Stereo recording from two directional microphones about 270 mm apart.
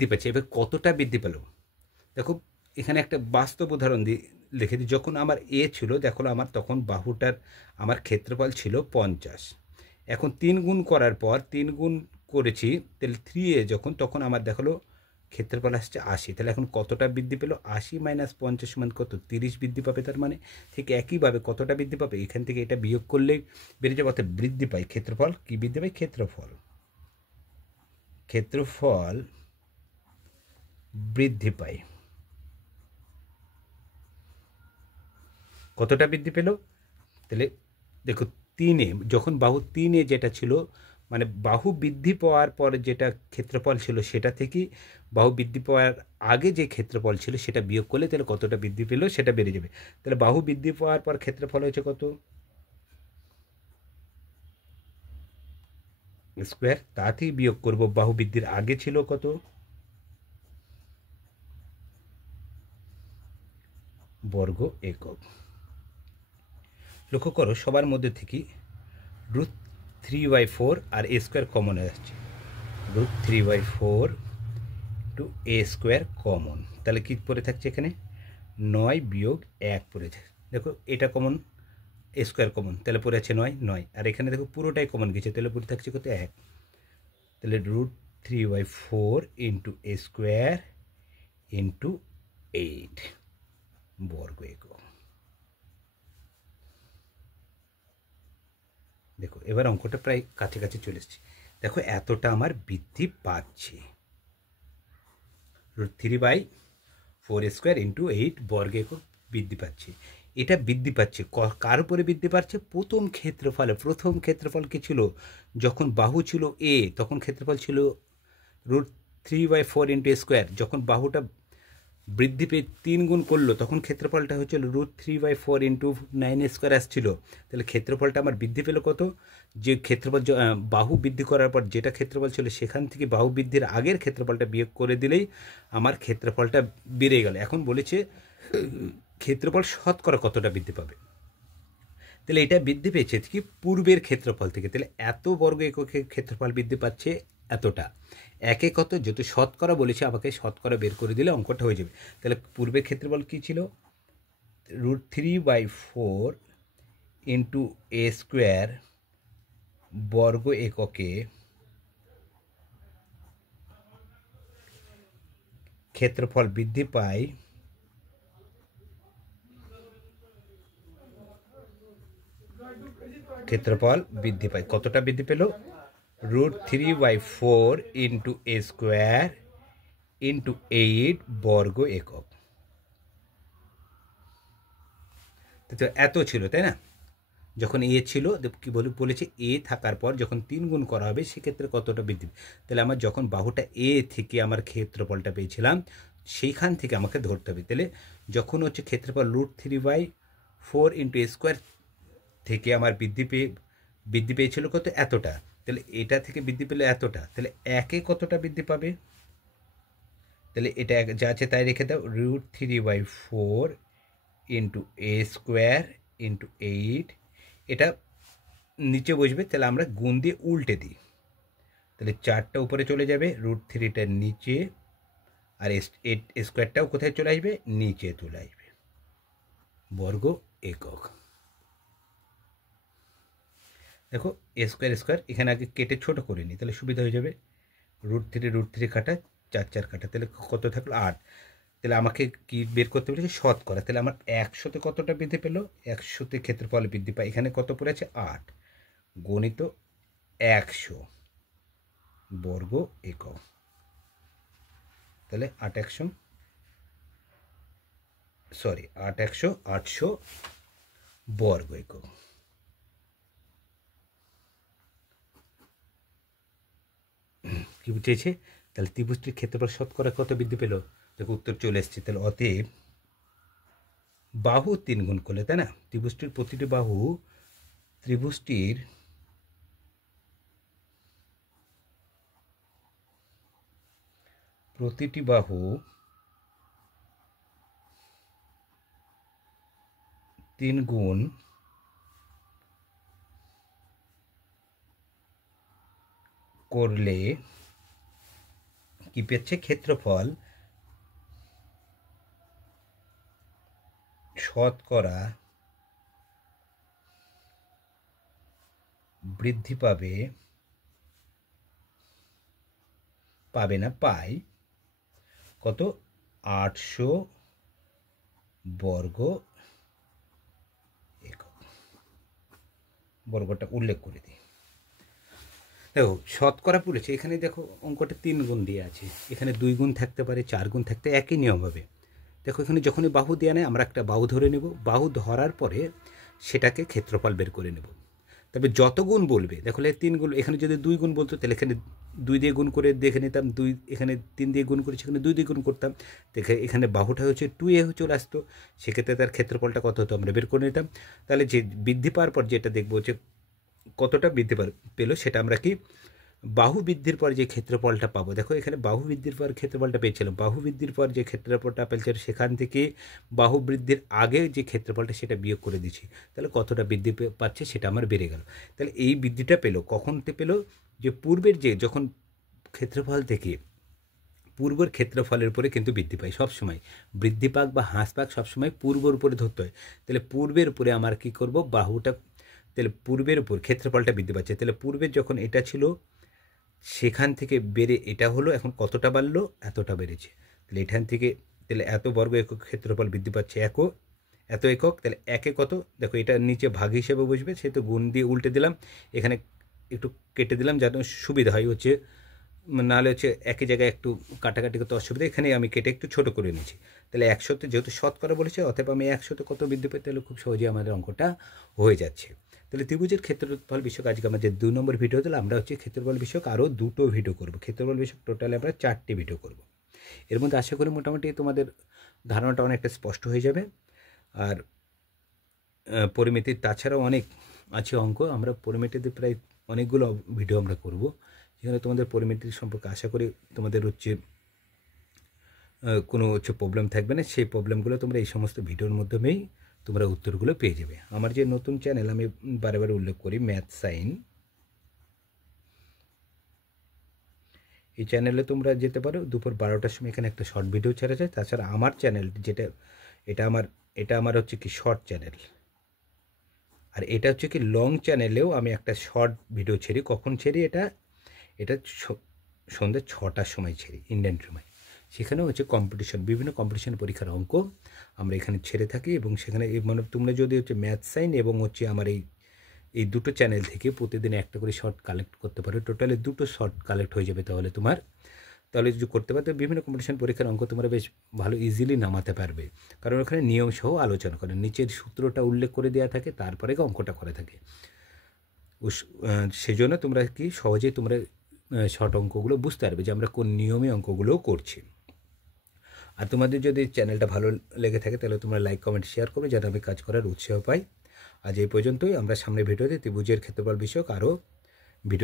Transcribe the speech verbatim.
বৃদ্ধি পাচ্ছে। এবার কতটা বৃদ্ধি পেল দেখো, এখানে একটা বাস্তব উদাহরণ দিয়ে লিখে দিই। যখন আমার এ ছিল, দেখো আমার তখন বাহুটার আমার ক্ষেত্রফল ছিল পঞ্চাশ। এখন তিন গুণ করার পর তিন গুণ করেছি, তাহলে থ্রি এ যখন, তখন আমার দেখালো ক্ষেত্রফল আসছে আশি। তাহলে এখন কতটা বৃদ্ধি পেলো? আশি মাইনাস পঞ্চাশ সমান কত? তিরিশ বৃদ্ধি পাবে। তার মানে ঠিক একইভাবে কতটা বৃদ্ধি পাবে? এখান থেকে এটা বিয়োগ করলেই বেড়ে যাবে, অর্থাৎ বৃদ্ধি পায় ক্ষেত্রফল। কি বৃদ্ধি পায়? ক্ষেত্রফল। ক্ষেত্রফল বৃদ্ধি পায়। কতটা বৃদ্ধি পেল? তাহলে দেখো তিনে, যখন বাহু তিনে যেটা ছিল, মানে বাহু বৃদ্ধি পাওয়ার পরে যেটা ক্ষেত্রফল ছিল সেটা থেকে বাহু বৃদ্ধি পাওয়ার আগে যে ক্ষেত্রফল ছিল সেটা বিয়োগ করলে তাহলে কতটা বৃদ্ধি পেল সেটা বেড়ে যাবে। তাহলে বাহু বৃদ্ধি পাওয়ার পর ক্ষেত্রফল হয়েছে কত? স্কোয়ার। তা থেকে বিয়োগ করব বাহু বৃদ্ধির আগে ছিল কত? বর্গ একক। লক্ষ্য করো সবার মধ্যে থেকে root three by four R A square common হয়ে আসছে। Root three by four two A square common, তাহলে কী পড়ে থাকছে এখানে? নয় বিয়োগ এক পড়ে থাকছে। দেখো এটা কমন, এ স্কোয়ার কমন, তাহলে পড়ে আছে নয় নয়। আর এখানে দেখো পুরোটাই কমন গেছে, তাহলে পড়ে থাকছে কত? এক। তাহলে root three by four into A square into eight বর্গ একক। দেখো এবার অঙ্কটা প্রায় কাছাকাছি চলে এসেছে। দেখো এতটা আমার বৃদ্ধি পাচ্ছে। Root three by four square into eight বর্গ একক বৃদ্ধি পাচ্ছে। এটা বৃদ্ধি পাচ্ছে কার উপরে বৃদ্ধি পাচ্ছে? প্রথম ক্ষেত্রফলে। প্রথম ক্ষেত্রফল কি ছিল? যখন বাহু ছিল এ তখন ক্ষেত্রফল ছিল root three by four into square. যখন বাহুটা বৃদ্ধি পেয়ে তিন গুণ করলো তখন ক্ষেত্রফলটা হচ্ছিল root three by four into nine square আসছিল। তাহলে ক্ষেত্রফলটা আমার বৃদ্ধি পেল কত? যে ক্ষেত্রফল বাহু বৃদ্ধি করার পর যেটা ক্ষেত্রফল ছিল সেখান থেকে বাহু বৃদ্ধির আগের ক্ষেত্রফলটা বিয়োগ করে দিলেই আমার ক্ষেত্রফলটা বেড়ে গেল। এখন বলেছে ক্ষেত্রফল শতকরা কতটা বৃদ্ধি পাবে। তাহলে এটা বৃদ্ধি পেয়েছে কি পূর্বের ক্ষেত্রফল থেকে। তাহলে এত বর্গ এককের ক্ষেত্রফল বৃদ্ধি পাচ্ছে এতটা। একে কত? যেহেতু শতকরা বলেছে আমাকে শতকরা বের করে দিলে অঙ্কটা হয়ে যাবে। তাহলে পূর্বের ক্ষেত্রফল কী ছিল? Root three by four into A square বর্গ এককে ক্ষেত্রফল বৃদ্ধি পায় ক্ষেত্রফল বৃদ্ধি পায়। কতটা বৃদ্ধি পেল? Root three by four into A square into eight বর্গ একক। তো এত ছিল তাই না? যখন এ ছিল কি বলে বলেছে এ থাকার পর যখন তিন গুণ করা হবে সেক্ষেত্রে কতটা বৃদ্ধি? তাহলে আমার যখন বাহুটা এ থেকে আমার ক্ষেত্রফলটা পেয়েছিলাম সেইখান থেকে আমাকে ধরতে হবে। তাহলে যখন হচ্ছে ক্ষেত্রফল root three by four into A square থেকে আমার বৃদ্ধি পেয়ে বৃদ্ধি পেয়েছিল কত? এতটা। তাহলে এটা থেকে বৃদ্ধি পেলে এতটা। তাহলে একে কতটা বৃদ্ধি পাবে? তাহলে এটা যা আছে তাই রেখে দাও। Root three by four into A square into eight, এটা নিচে বসবে। তাহলে আমরা গুণ দিয়ে উল্টে দিই, তাহলে চারটা উপরে চলে যাবে, রুট থ্রিটার নিচে, আর স্কোয়ারটাও কোথায় চলে আসবে? নিচে চলে আসবে বর্গ একক। দেখো স্কোয়ার স্কোয়ার এখানে আগে কেটে ছোট করে নিই, তাহলে সুবিধা হয়ে যাবে। রুট থ্রি রুট থ্রি কাটা, চার চার কাটা, তাহলে কত থাকলো? আট। তাহলে আমাকে কি বের করতে বলেছে? শতকরা। তাহলে আমার একশোতে কতটা বৃদ্ধি পেলো? একশোতে ক্ষেত্রফল বৃদ্ধি পায়। এখানে কত পড়ে আছে? আট গণিত একশো বর্গ একক। তাহলে আট একশো সরি আট একশো আটশো বর্গ একক। কি বুঝেছে? তাহলে ত্রিভুজটির ক্ষেত্রফল শতকরা কত বৃদ্ধি পেল? দেখো উত্তর চলে এসছে। তাহলে অতএব বাহু তিন গুণ করলে, তাই না, ত্রিভুজটির প্রতিটি বাহু ত্রিভুজটির প্রতিটি বাহু তিন গুণ করলে কি পেয়েছে? ক্ষেত্রফল শতকরা বৃদ্ধি পাবে পাবে না পাই কত? আটশো বর্গ একক। বর্গটা উল্লেখ করে দিই। দেখো শতকরা বলেছে, এখানে দেখো অঙ্কটা তিন গুণ দিয়ে আছে, এখানে দুই গুণ থাকতে পারে, চার গুণ থাকতে, একই নিয়ম হবে। দেখো এখানে যখনই বাহু দেওয়া নেয় আমরা একটা বাহু ধরে নেব, বাহু ধরার পরে সেটাকে ক্ষেত্রফল বের করে নেব। তবে যত গুণ বলবে, দেখো তিন গুণ, এখানে যদি দুই গুণ বলতো তাহলে এখানে দুই দিয়ে গুণ করে দেখে নিতাম, দুই এখানে তিন দিয়ে গুণ করে সেখানে দুই দিয়ে গুণ করতাম, দেখে এখানে বাহুটা হচ্ছে টু এ চলে আসতো, সেক্ষেত্রে তার ক্ষেত্রফলটা কত হতো আমরা বের করে নিতাম। তাহলে যে বৃদ্ধি পাওয়ার পর যেটা দেখবো যে কতটা বৃদ্ধি পেলো সেটা আমরা কি বাহু বৃদ্ধির পর যে ক্ষেত্রফলটা পাবো। দেখো এখানে বাহু বৃদ্ধির পর ক্ষেত্রফলটা পেয়েছিলাম, বাহু বৃদ্ধির পর যে ক্ষেত্রফলটা পেয়েছিল সেখান থেকে বাহু বৃদ্ধির আগে যে ক্ষেত্রফলটা সেটা বিয়োগ করে দিচ্ছি, তাহলে কতটা বৃদ্ধি পাচ্ছে সেটা আমার বেড়ে গেল। তাহলে এই বৃদ্ধিটা পেলো কখন পেলো? যে পূর্বের যে যখন ক্ষেত্রফল থেকে পূর্বের ক্ষেত্রফলের উপরে কিন্তু বৃদ্ধি পায় সবসময়, বৃদ্ধি পাক বা হ্রাস পাক সবসময় পূর্বের উপরে ধরতে হয়। তাহলে পূর্বের উপরে আমার কি করব? বাহুটা, তাহলে পূর্বের উপর ক্ষেত্রফলটা বৃদ্ধি পাচ্ছে, তাহলে পূর্বের যখন এটা ছিল সেখান থেকে বেড়ে এটা হলো, এখন কতটা বাড়লো? এতটা বেড়েছে। তাহলে এখান থেকে তাহলে এত বর্গ একক ক্ষেত্রফল বৃদ্ধি পাচ্ছে, এক এত একক, তাহলে একে কত? দেখো এটা নিচে ভাগ হিসেবে বসবে, সে তো গুণ দিয়ে উল্টে দিলাম, এখানে একটু কেটে দিলাম যাতে সুবিধা হয়, হচ্ছে নাহলে হচ্ছে একই জায়গায় একটু কাটাকাটি করতে অসুবিধা, এখানে আমি কেটে একটু ছোটো করে নিয়েছি। তাহলে একশোতে যেহেতু শতকরা বলেছে অতএব আমি একশোতে কত বৃদ্ধি পাই? তাহলে খুব সহজেই আমাদের অঙ্কটা হয়ে যাচ্ছে। তাহলে ত্রিভুজের ক্ষেত্রফল বিষয়ক আজকে আমাদের দুই নম্বর ভিডিও দিলে আমরা হচ্ছে ক্ষেত্রফল বিষয়ক আরও দুটো ভিডিও করব, ক্ষেত্রফল বিষয়ক টোটালে আমরা চারটি ভিডিও করব। এর মধ্যে আশা করি মোটামুটি তোমাদের ধারণাটা অনেকটা স্পষ্ট হয়ে যাবে। আর পরিমিতির তাছাড়াও অনেক আছে অঙ্ক, আমরা পরিমিতিতে প্রায় অনেকগুলো ভিডিও আমরা করব, যেখানে তোমাদের পরিমিতির সম্পর্কে আশা করি তোমাদের হচ্ছে কোনো হচ্ছে প্রবলেম থাকবে না, সেই প্রবলেমগুলো তোমরা এই সমস্ত ভিডিওর মাধ্যমেই তোমরা উত্তরগুলো পেয়ে যাবে। আমার যে নতুন চ্যানেল আমি বারে বারে উল্লেখ করি ম্যাথ সাইন, এই চ্যানেলে তোমরা যেতে পারো, দুপুর বারোটার সময় এখানে একটা শর্ট ভিডিও ছেড়ে যায়। তাছাড়া আমার চ্যানেল যেটা এটা আমার এটা আমার হচ্ছে কি শর্ট চ্যানেল, আর এটা হচ্ছে কি লং চ্যানেলেও আমি একটা শর্ট ভিডিও ছেড়ি। কখন ছেড়ি? এটা এটা সন্ধ্যে ছটার সময় ছেড়ি ইন্ডিয়ান সময়। সেখানেও হচ্ছে কম্পিটিশন, বিভিন্ন কম্পিটিশন পরীক্ষার অঙ্ক আমরা এখানে ছেড়ে থাকি, এবং সেখানে মানে তোমরা যদি হচ্ছে ম্যাথ সাইন এবং হচ্ছে আমার এই এই দুটো চ্যানেল থেকে প্রতিদিন একটা করে শর্ট কালেক্ট করতে পারো, টোটালি দুটো শর্ট কালেক্ট হয়ে যাবে তাহলে তোমার, তাহলে যদি করতে পারো বিভিন্ন কম্পিটিশন পরীক্ষার অঙ্ক তোমরা বেশ ভালো ইজিলি নামাতে পারবে, কারণ ওখানে নিয়ম সহ আলোচনা করে, নিচের সূত্রটা উল্লেখ করে দেওয়া থাকে, তারপরে অঙ্কটা করে থাকে। সেজন্য তোমরা কি সহজেই তোমরা শর্ট অঙ্কগুলো বুঝতে পারবে যে আমরা কোন নিয়মে অঙ্কগুলো করছি। আর তোমাদের যদি চ্যানেলটা ভালো লেগে থাকে তাহলে তোমরা লাইক কমেন্ট শেয়ার করবে, যাতে আমি কাজ করার উৎসাহ পাই। আজ এই পর্যন্তই, আমরা সামনে ভিডিওতে ত্রিভুজের ক্ষেত্রফল বিষয়ক আরও ভিডিও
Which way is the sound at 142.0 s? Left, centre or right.
Left.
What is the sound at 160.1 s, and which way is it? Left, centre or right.
Speech, left.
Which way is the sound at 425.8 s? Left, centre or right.
Left.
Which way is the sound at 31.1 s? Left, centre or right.
Left.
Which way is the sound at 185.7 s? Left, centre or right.
Left.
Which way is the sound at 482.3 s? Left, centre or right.
Left.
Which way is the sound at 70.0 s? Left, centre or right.
Left.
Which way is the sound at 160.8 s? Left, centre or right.
Left.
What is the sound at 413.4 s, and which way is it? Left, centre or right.
Speech, left.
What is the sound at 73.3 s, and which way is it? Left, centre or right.
Speech, left.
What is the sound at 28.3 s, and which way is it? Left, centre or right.
Speech, left.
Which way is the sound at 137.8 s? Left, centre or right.
Left.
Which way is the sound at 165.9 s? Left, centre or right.
Left.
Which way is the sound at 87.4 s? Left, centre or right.
Left.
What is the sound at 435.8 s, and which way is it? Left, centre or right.
Speech, left.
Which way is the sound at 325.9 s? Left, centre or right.
Left.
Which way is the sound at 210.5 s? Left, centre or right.
Left.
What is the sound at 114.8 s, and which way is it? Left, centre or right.
Speech, left.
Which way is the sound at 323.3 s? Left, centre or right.
Left.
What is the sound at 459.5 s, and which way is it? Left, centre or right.
Speech, left.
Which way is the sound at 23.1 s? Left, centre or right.
Left.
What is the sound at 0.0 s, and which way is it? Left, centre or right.
Speech, left.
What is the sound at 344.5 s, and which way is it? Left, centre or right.
Speech, left.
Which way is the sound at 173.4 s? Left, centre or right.
Left.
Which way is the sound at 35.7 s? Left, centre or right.
Left.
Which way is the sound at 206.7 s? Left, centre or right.
Left.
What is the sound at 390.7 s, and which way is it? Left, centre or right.
Speech, left.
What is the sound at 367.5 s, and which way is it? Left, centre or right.
Speech, left.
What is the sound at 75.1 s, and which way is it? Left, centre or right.
Speech, left.